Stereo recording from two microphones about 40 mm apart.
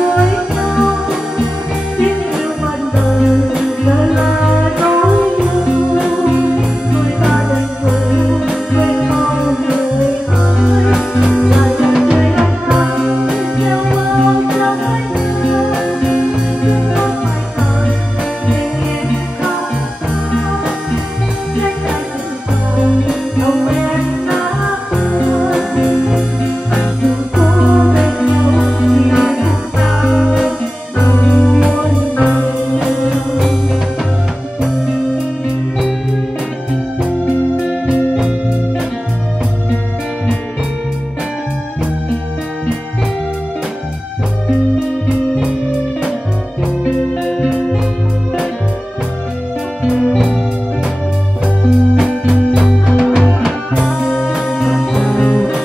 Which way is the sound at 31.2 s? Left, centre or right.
Left.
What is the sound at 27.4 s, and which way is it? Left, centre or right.
Organ, right.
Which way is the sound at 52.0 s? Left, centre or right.
Centre.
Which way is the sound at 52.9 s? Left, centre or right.
Centre.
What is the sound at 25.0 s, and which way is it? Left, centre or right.
Music, left.